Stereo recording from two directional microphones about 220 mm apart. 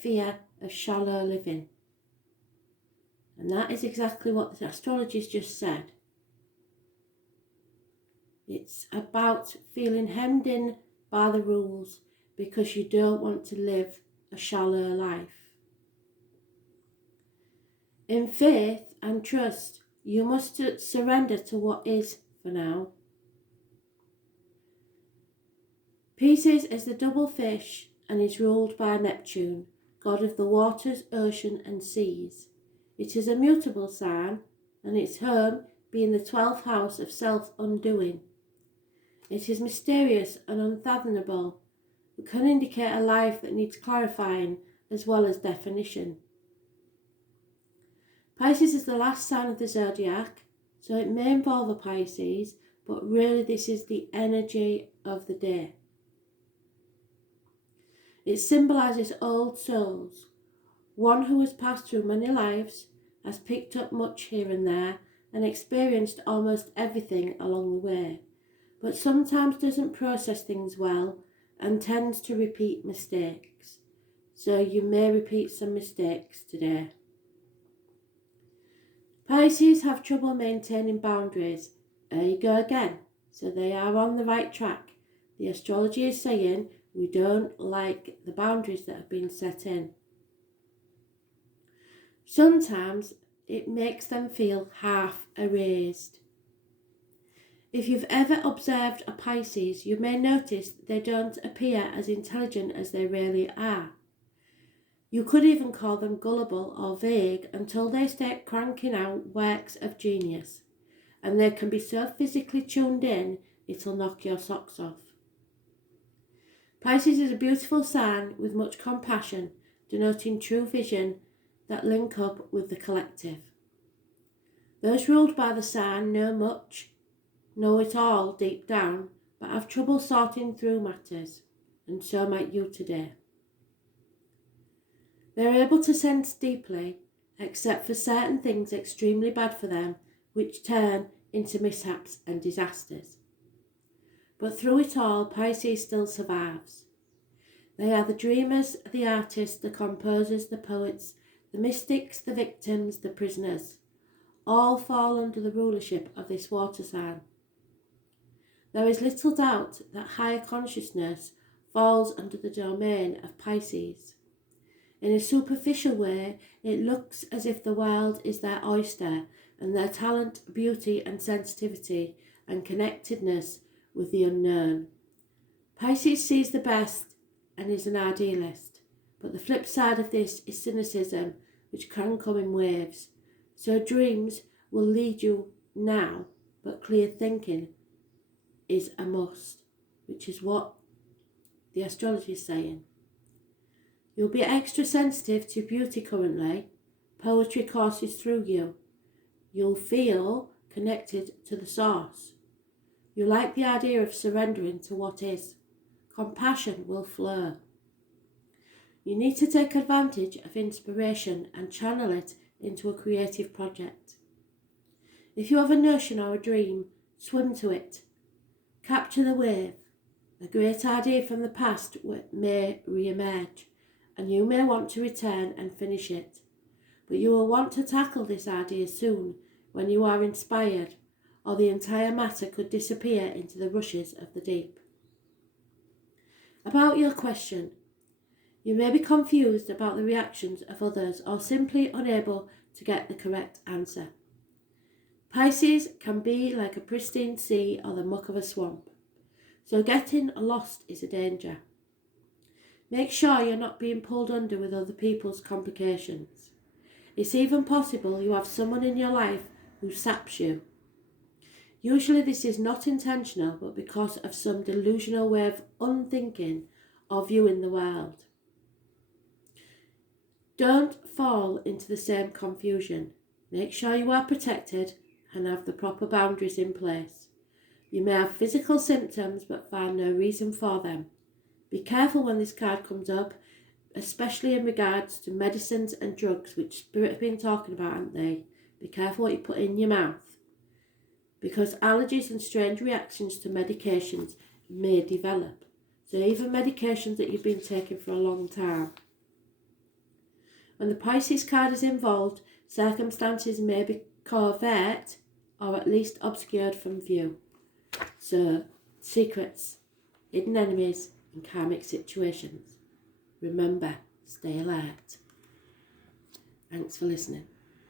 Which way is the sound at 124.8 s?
35° left (ahead or behind).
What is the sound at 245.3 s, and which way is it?
Speech, 35° left (ahead or behind).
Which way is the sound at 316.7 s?
40° left (ahead or behind).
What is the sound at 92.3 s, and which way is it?
Speech, 35° left (ahead or behind).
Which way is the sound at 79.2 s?
35° left (ahead or behind).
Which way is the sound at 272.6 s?
30° left (ahead or behind).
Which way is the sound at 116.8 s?
35° left (ahead or behind).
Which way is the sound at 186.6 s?
35° left (ahead or behind).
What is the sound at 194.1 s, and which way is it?
Speech, 35° left (ahead or behind).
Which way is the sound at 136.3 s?
35° left (ahead or behind).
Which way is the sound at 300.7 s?
30° left (ahead or behind).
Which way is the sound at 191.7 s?
35° left (ahead or behind).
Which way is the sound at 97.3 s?
35° left (ahead or behind).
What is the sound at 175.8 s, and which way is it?
Speech, 35° left (ahead or behind).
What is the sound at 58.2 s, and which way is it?
Speech, 35° left (ahead or behind).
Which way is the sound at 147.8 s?
35° left (ahead or behind).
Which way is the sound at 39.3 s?
35° left (ahead or behind).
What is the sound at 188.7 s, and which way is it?
Speech, 35° left (ahead or behind).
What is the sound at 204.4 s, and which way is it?
Speech, 35° left (ahead or behind).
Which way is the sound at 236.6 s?
35° left (ahead or behind).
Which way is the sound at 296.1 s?
30° left (ahead or behind).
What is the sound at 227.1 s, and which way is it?
Speech, 35° left (ahead or behind).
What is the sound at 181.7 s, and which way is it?
Speech, 35° left (ahead or behind).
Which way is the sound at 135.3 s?
35° left (ahead or behind).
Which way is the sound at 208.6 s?
35° left (ahead or behind).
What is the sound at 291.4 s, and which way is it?
Speech, 30° left (ahead or behind).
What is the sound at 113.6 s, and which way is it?
Speech, 30° left (ahead or behind).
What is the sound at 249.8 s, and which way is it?
Speech, 30° left (ahead or behind).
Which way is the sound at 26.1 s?
35° left (ahead or behind).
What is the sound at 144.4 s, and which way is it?
Speech, 35° left (ahead or behind).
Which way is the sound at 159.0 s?
35° left (ahead or behind).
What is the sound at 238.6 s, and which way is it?
Speech, 35° left (ahead or behind).